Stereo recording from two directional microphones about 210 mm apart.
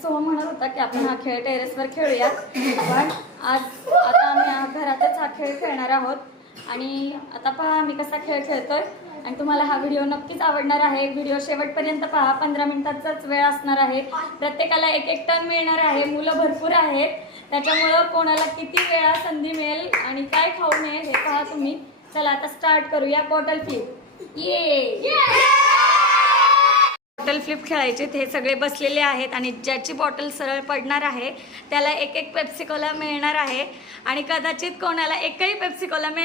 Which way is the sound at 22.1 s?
20° left (ahead or behind).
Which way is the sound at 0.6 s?
20° left (ahead or behind).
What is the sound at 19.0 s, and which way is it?
A woman's voice, 25° left (ahead or behind).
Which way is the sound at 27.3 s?
Centre (ahead or behind).